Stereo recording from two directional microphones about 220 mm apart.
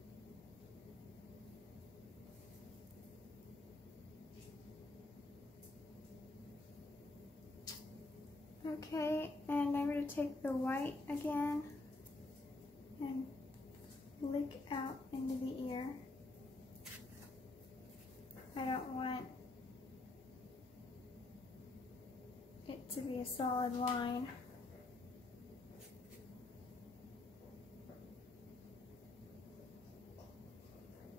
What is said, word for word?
Okay, and I'm going to take the white again and flick out into the ear. I don't want it to be a solid line.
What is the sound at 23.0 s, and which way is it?
Speech, 20° left (ahead or behind).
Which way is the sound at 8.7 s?
15° left (ahead or behind).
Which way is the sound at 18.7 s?
25° left (ahead or behind).